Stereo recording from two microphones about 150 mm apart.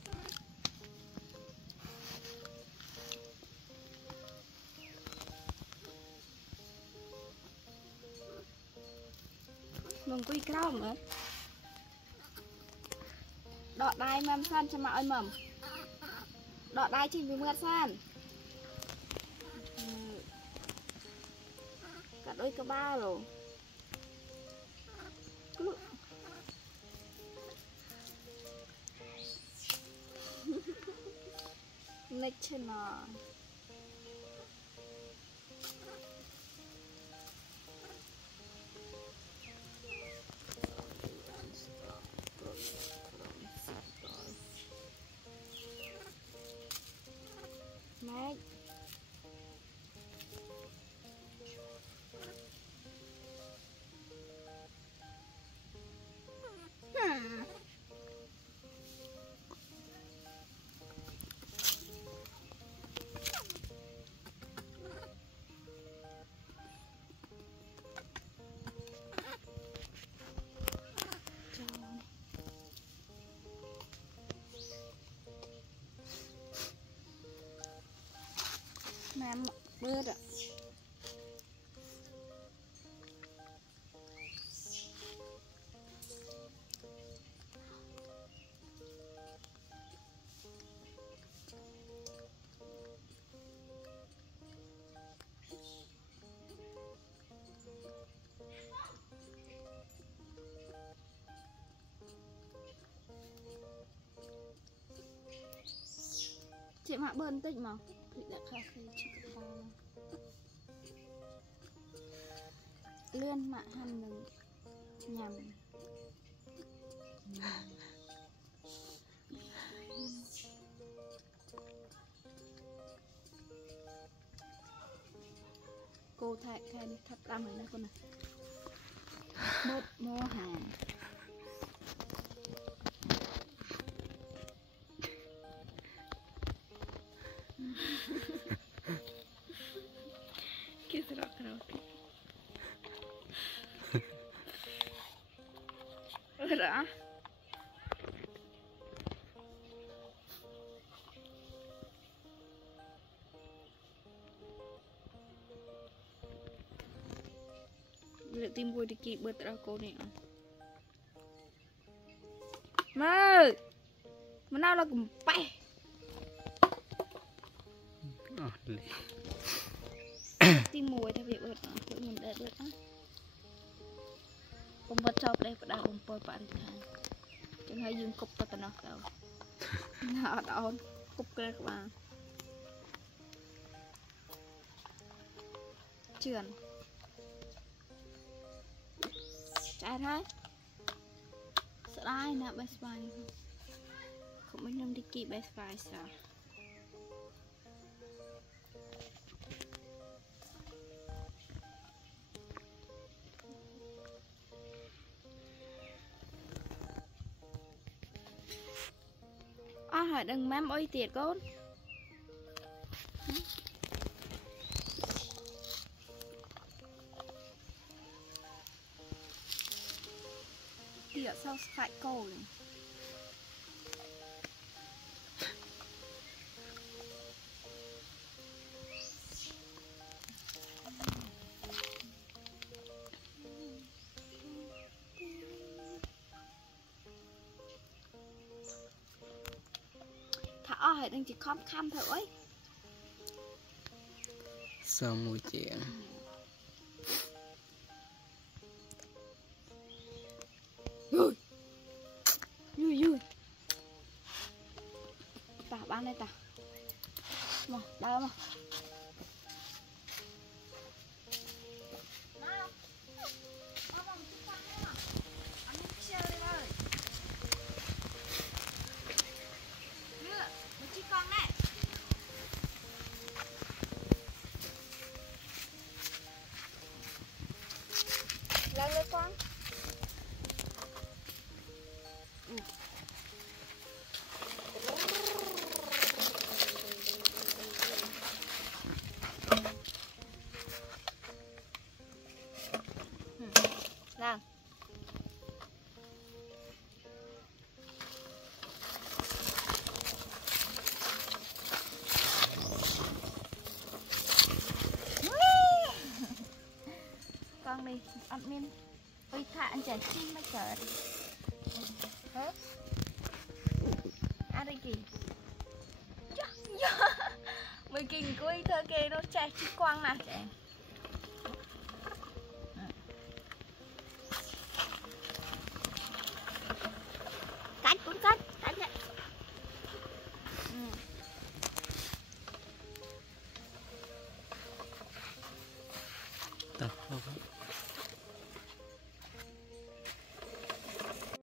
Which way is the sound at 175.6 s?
Centre (ahead or behind).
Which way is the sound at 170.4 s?
5° right (ahead or behind).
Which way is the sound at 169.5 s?
5° right (ahead or behind).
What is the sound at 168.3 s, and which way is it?
Speech, 5° right (ahead or behind).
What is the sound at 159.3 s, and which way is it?
Music, 10° right (ahead or behind).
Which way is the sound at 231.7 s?
5° left (ahead or behind).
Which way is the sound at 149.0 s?
15° right (ahead or behind).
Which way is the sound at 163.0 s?
10° right (ahead or behind).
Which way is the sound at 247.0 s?
10° left (ahead or behind).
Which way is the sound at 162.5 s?
5° left (ahead or behind).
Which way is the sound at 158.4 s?
10° right (ahead or behind).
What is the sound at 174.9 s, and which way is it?
Speech, 15° left (ahead or behind).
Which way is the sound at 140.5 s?
10° right (ahead or behind).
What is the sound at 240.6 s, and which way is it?
Music, 5° right (ahead or behind).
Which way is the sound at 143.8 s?
40° right (ahead or behind).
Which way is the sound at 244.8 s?
15° left (ahead or behind).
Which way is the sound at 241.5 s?
5° right (ahead or behind).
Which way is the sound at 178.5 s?
10° right (ahead or behind).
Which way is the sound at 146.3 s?
15° right (ahead or behind).